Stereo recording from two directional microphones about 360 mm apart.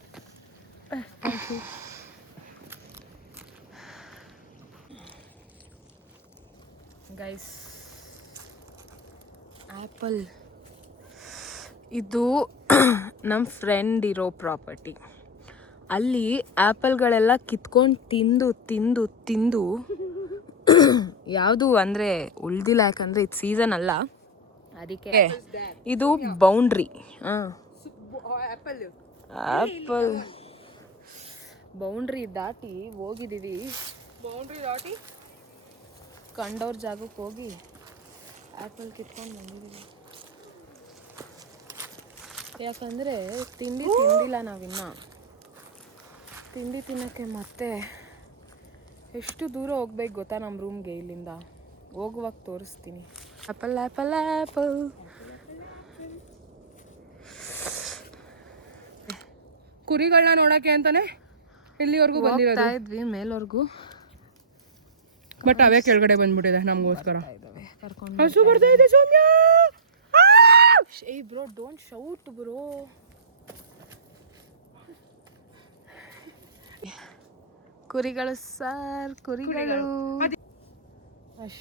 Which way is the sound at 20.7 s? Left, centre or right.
Centre.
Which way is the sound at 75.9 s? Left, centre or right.
Centre.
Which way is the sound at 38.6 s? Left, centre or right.
Centre.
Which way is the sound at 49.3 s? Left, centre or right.
Centre.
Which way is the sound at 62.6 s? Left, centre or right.
Centre.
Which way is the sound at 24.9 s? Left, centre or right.
Centre.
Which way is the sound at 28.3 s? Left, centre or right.
Left.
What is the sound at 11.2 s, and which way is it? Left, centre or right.
Speech, centre.